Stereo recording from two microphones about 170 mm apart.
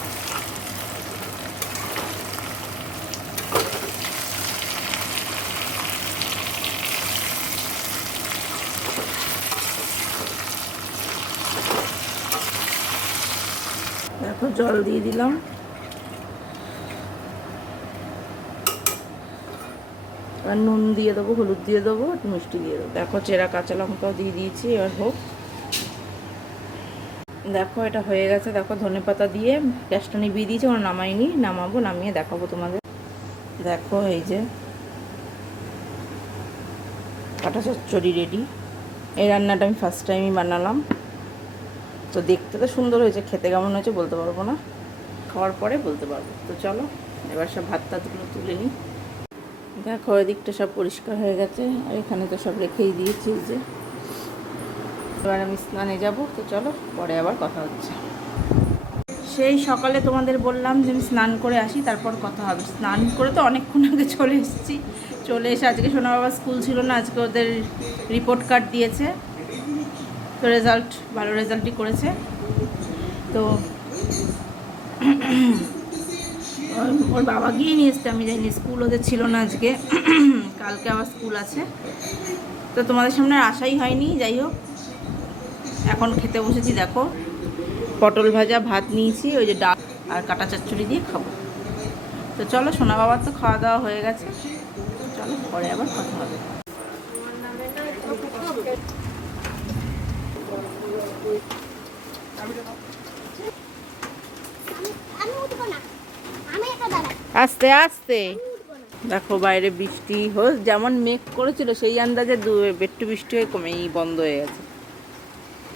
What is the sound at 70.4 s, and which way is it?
A woman's voice, 5° right (ahead or behind).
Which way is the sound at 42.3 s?
5° left (ahead or behind).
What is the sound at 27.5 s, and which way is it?
A woman's voice, 5° right (ahead or behind).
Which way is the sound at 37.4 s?
10° right (ahead or behind).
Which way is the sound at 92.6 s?
Centre (ahead or behind).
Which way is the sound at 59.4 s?
Centre (ahead or behind).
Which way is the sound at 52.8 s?
20° right (ahead or behind).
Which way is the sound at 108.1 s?
5° right (ahead or behind).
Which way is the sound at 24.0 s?
15° right (ahead or behind).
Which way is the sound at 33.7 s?
5° right (ahead or behind).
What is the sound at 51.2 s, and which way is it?
A woman's voice, 15° right (ahead or behind).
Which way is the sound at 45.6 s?
5° right (ahead or behind).